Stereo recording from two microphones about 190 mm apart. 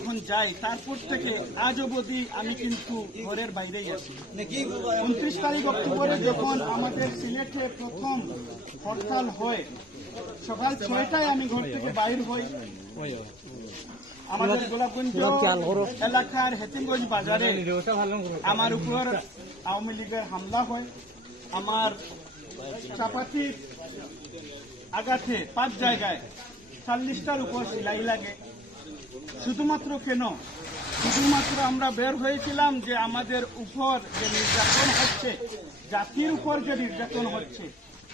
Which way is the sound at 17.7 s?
60° right (ahead or behind).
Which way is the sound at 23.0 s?
20° left (ahead or behind).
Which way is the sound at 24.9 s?
15° left (ahead or behind).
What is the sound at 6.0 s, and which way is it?
Speech, 20° left (ahead or behind).